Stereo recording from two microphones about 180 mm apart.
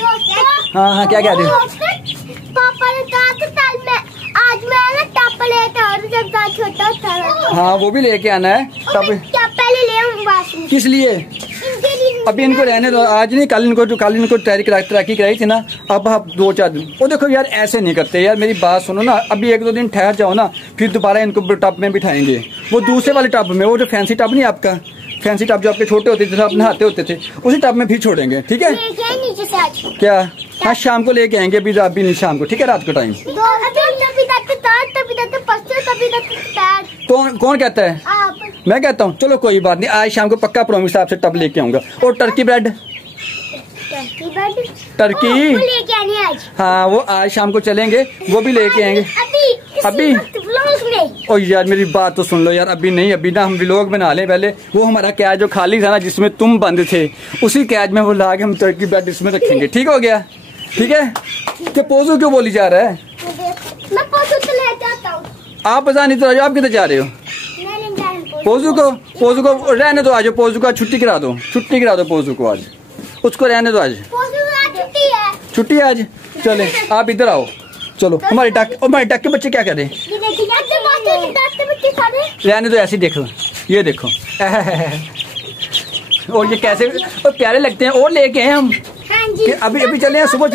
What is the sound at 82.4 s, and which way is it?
Speech, centre (ahead or behind).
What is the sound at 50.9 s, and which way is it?
Speech, centre (ahead or behind).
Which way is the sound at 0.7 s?
5° left (ahead or behind).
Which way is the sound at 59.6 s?
Centre (ahead or behind).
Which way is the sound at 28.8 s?
5° right (ahead or behind).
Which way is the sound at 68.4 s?
5° right (ahead or behind).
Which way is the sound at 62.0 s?
15° left (ahead or behind).